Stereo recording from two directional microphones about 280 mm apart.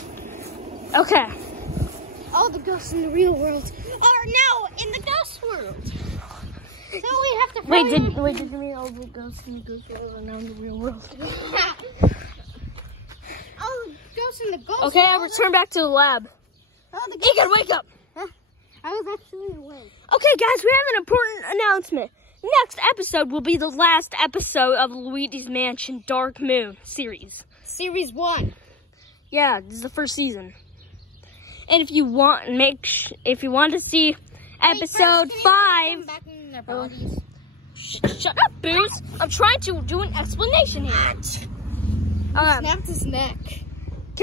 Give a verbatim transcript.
Okay. All the ghosts in the real world are now in the ghost world. So we have to Wait, did, wait, did you mean all the ghosts in the ghost world are now in the real world? All the ghosts in the ghost okay, world. Okay, I return back to the lab. Oh, the Egan, wake up! Huh? I was actually awake. Okay, guys, we have an important announcement. Next episode will be the last episode of Luigi's Mansion Dark Moon series. Series one. Yeah, this is the first season. And if you want, make sh if you want to see episode Wait, five. Back in their bodies? Sh shut up, Booze! I'm trying to do an explanation here. He snapped his neck.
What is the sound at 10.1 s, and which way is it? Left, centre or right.
Speech, right.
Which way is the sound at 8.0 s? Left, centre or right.
Centre.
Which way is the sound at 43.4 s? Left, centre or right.
Left.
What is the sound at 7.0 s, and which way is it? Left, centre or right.
Speech, right.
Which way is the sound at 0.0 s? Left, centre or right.
Right.